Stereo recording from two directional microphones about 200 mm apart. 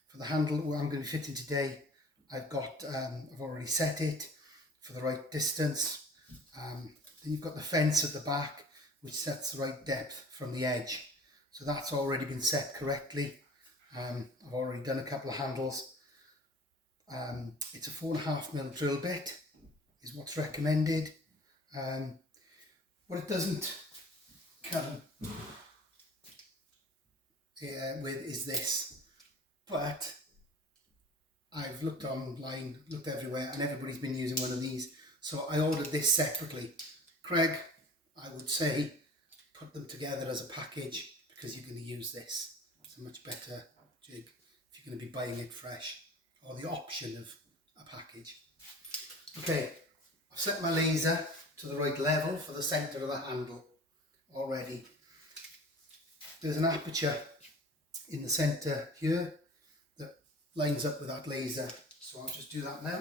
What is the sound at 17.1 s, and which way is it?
Speech, 20° right (ahead or behind).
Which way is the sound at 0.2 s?
20° right (ahead or behind).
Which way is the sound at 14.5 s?
20° right (ahead or behind).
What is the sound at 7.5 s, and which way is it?
Speech, 20° right (ahead or behind).